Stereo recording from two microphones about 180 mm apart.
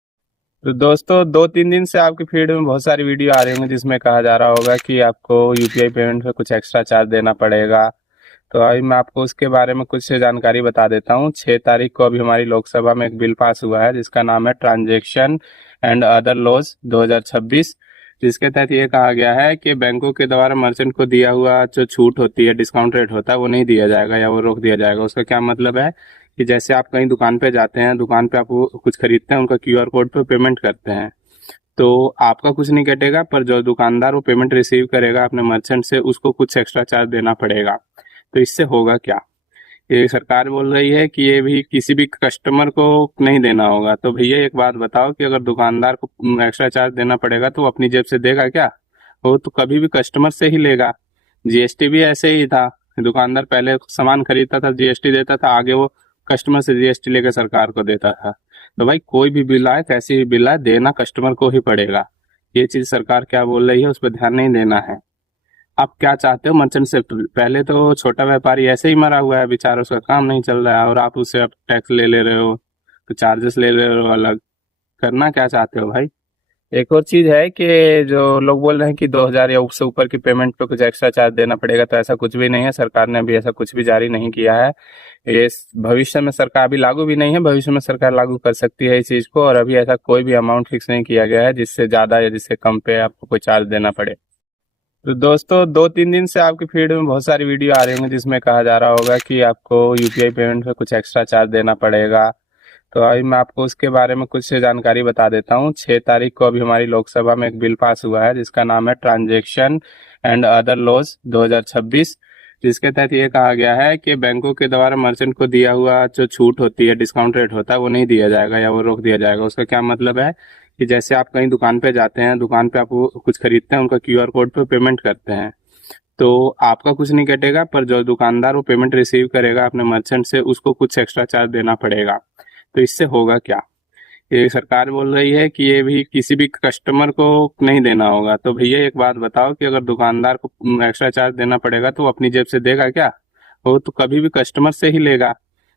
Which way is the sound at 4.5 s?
Centre (ahead or behind).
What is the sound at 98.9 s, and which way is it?
Speech, centre (ahead or behind).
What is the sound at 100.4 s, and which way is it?
Speech, 20° left (ahead or behind).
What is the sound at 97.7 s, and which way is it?
Speech, centre (ahead or behind).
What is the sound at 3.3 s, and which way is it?
Speech, centre (ahead or behind).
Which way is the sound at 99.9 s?
Centre (ahead or behind).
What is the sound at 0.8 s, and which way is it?
Speech, 20° left (ahead or behind).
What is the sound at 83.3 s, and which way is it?
Speech, 15° left (ahead or behind).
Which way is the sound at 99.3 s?
25° left (ahead or behind).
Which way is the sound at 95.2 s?
20° left (ahead or behind).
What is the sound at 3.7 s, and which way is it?
Speech, 20° left (ahead or behind).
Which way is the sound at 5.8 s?
20° left (ahead or behind).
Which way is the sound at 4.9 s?
25° left (ahead or behind).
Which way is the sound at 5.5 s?
Centre (ahead or behind).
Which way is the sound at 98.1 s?
20° left (ahead or behind).